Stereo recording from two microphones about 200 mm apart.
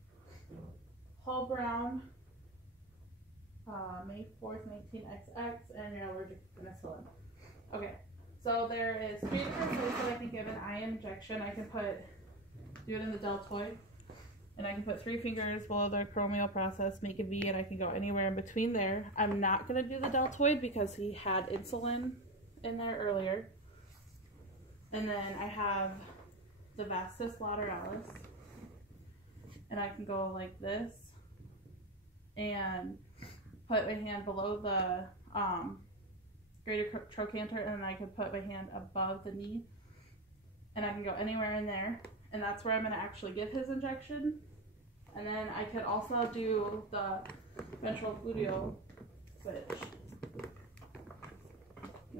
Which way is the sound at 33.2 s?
25° left (ahead or behind).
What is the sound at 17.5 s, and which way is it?
A woman's voice, 35° left (ahead or behind).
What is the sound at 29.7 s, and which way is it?
A woman's voice, 25° left (ahead or behind).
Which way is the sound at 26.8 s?
30° left (ahead or behind).